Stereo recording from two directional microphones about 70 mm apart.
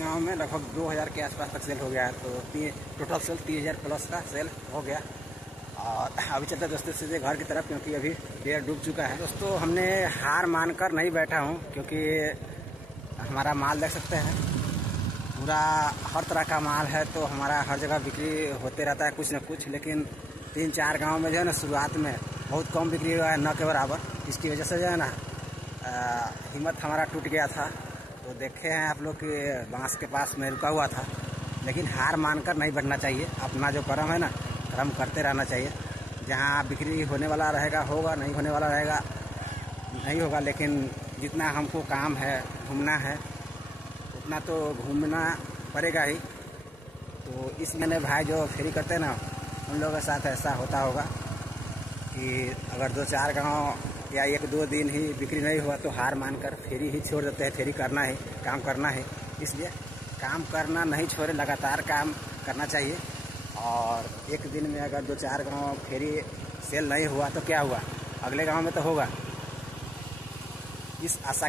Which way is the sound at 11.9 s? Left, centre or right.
Left.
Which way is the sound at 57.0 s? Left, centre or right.
Left.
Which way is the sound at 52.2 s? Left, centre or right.
Left.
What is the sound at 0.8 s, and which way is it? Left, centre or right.
Speech, left.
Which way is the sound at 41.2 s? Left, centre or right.
Left.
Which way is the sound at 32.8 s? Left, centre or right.
Left.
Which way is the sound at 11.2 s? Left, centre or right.
Centre.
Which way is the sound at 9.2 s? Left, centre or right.
Left.